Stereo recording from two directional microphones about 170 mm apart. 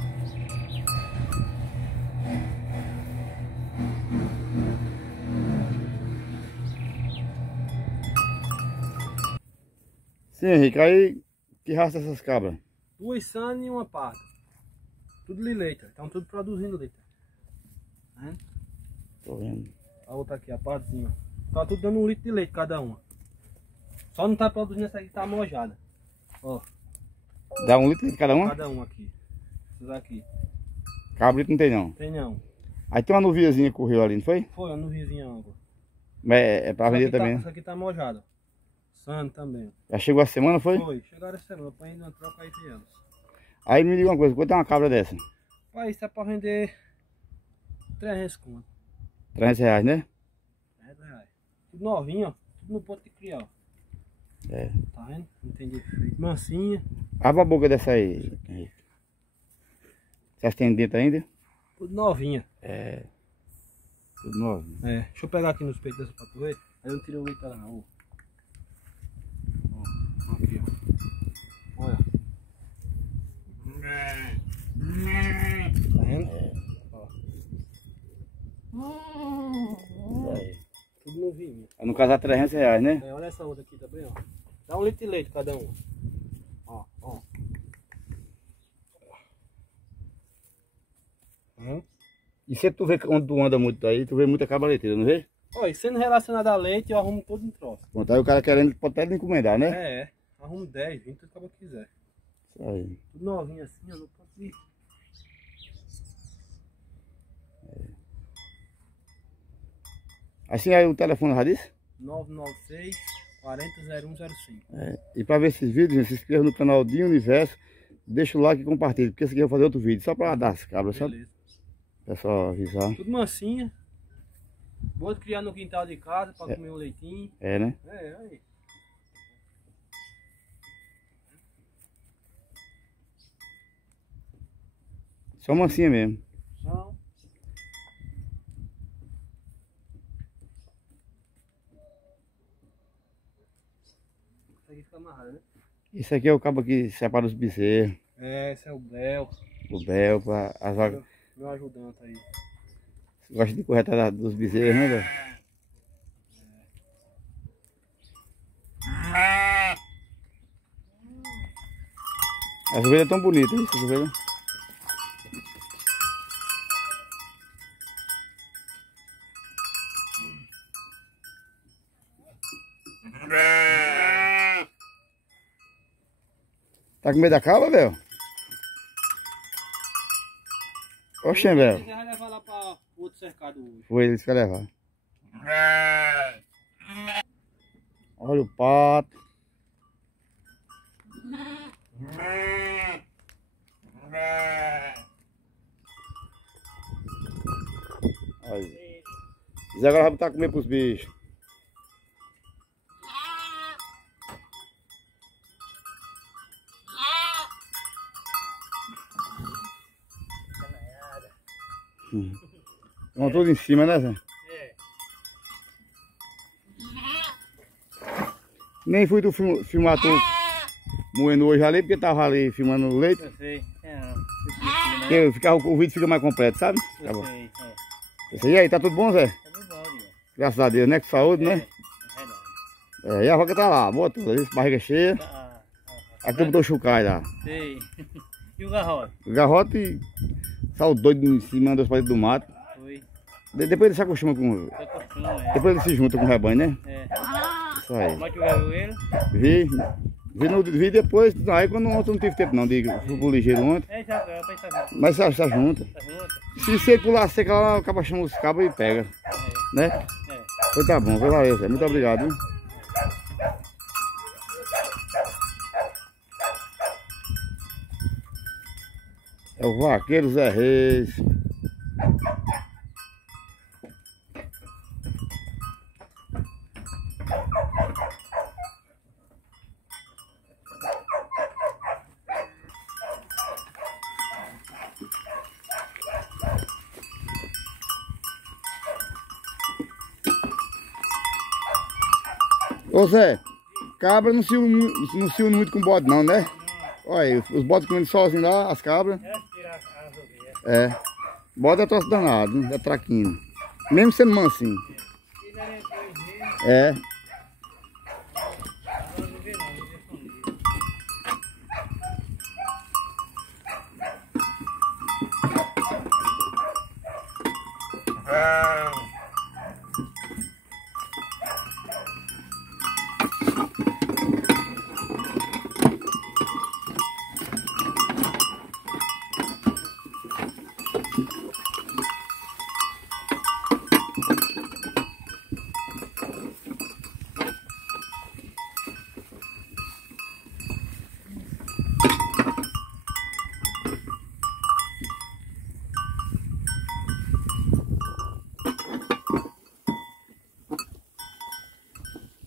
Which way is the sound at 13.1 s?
10° left (ahead or behind).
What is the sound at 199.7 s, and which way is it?
Speech, centre (ahead or behind).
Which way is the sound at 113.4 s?
5° left (ahead or behind).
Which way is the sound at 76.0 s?
55° left (ahead or behind).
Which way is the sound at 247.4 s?
20° left (ahead or behind).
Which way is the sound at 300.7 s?
20° left (ahead or behind).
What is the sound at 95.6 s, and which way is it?
Speech, 30° left (ahead or behind).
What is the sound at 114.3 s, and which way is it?
Speech, 5° left (ahead or behind).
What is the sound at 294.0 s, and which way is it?
Cowbell, 30° left (ahead or behind).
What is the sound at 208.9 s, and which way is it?
Goat, 20° right (ahead or behind).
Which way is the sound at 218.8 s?
10° left (ahead or behind).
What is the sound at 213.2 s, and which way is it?
Speech, 10° left (ahead or behind).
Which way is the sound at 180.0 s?
90° left.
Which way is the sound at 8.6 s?
65° left (ahead or behind).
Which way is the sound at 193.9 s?
70° right (ahead or behind).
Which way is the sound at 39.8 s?
5° left (ahead or behind).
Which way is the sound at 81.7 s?
10° left (ahead or behind).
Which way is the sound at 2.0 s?
65° left (ahead or behind).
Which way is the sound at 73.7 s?
65° left (ahead or behind).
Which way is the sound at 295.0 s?
30° left (ahead or behind).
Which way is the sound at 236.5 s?
10° left (ahead or behind).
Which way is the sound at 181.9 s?
40° right (ahead or behind).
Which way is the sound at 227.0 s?
20° left (ahead or behind).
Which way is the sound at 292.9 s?
35° left (ahead or behind).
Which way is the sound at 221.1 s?
15° left (ahead or behind).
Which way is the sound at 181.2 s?
10° left (ahead or behind).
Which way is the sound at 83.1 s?
20° left (ahead or behind).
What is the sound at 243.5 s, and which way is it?
Speech, 5° left (ahead or behind).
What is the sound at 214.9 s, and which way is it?
Cowbell, 15° right (ahead or behind).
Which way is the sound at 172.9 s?
70° right (ahead or behind).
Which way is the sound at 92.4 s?
10° left (ahead or behind).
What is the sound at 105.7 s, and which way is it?
Bird, 85° left.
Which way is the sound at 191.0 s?
45° right (ahead or behind).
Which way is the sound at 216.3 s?
20° right (ahead or behind).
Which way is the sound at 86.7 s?
25° left (ahead or behind).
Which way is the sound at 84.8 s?
40° left (ahead or behind).